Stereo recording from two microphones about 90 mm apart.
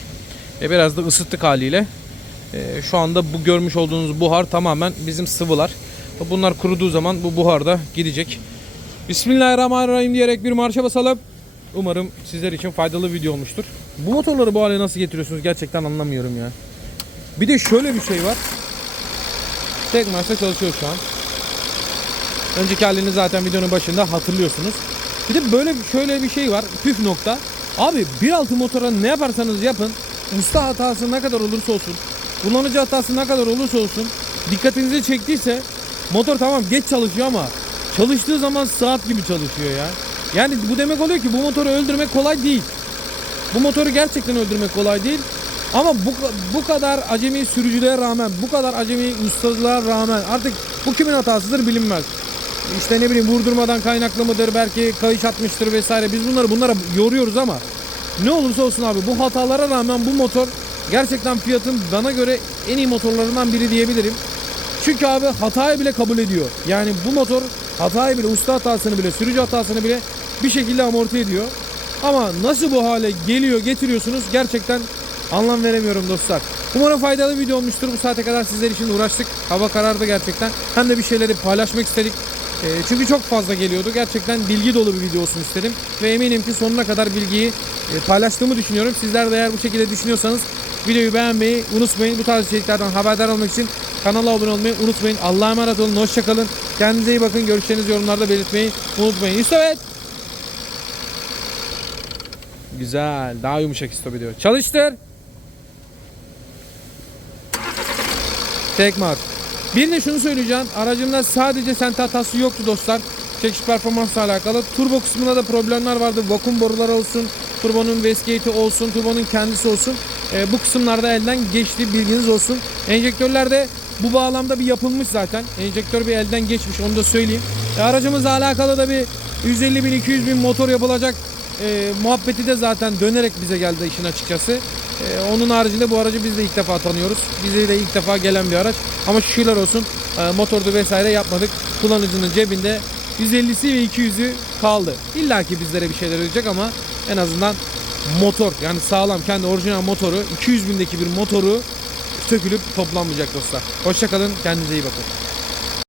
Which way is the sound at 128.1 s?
10° right (ahead or behind).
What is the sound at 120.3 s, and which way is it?
Speech, 15° right (ahead or behind).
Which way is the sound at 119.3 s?
30° right (ahead or behind).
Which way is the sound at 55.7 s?
15° right (ahead or behind).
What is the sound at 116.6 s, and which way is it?
Speech, 40° right (ahead or behind).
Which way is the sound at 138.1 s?
5° right (ahead or behind).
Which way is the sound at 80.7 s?
25° right (ahead or behind).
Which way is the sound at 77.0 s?
5° right (ahead or behind).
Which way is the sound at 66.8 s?
10° right (ahead or behind).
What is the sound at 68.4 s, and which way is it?
Speech, 10° right (ahead or behind).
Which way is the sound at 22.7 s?
5° right (ahead or behind).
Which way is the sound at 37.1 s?
10° right (ahead or behind).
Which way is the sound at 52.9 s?
30° right (ahead or behind).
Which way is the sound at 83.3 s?
5° right (ahead or behind).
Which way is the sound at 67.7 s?
25° right (ahead or behind).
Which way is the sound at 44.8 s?
10° right (ahead or behind).